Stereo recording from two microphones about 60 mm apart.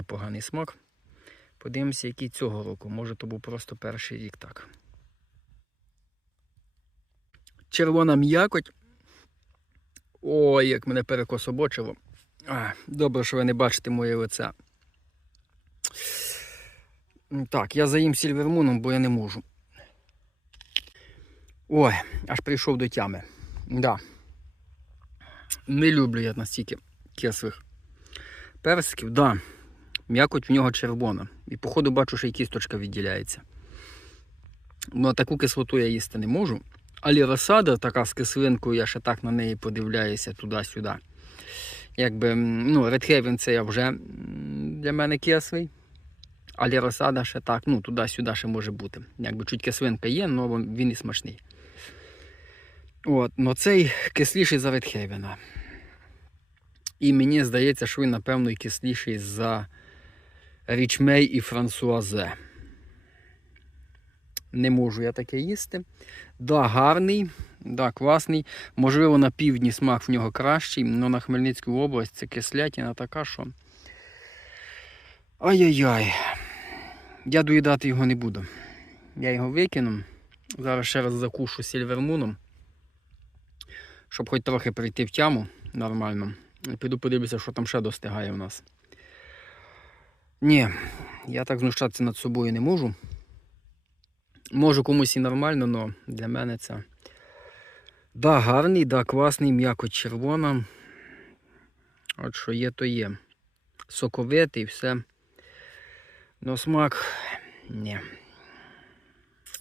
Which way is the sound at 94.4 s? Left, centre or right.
Left.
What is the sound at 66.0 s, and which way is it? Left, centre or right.
Speech, left.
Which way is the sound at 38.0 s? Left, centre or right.
Left.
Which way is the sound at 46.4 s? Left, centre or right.
Left.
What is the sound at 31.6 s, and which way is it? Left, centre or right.
Speech, left.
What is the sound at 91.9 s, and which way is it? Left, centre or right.
Speech, left.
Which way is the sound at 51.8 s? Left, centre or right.
Left.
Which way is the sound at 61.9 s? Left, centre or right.
Left.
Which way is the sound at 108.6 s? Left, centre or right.
Centre.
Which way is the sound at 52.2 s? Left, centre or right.
Left.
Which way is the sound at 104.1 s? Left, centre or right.
Centre.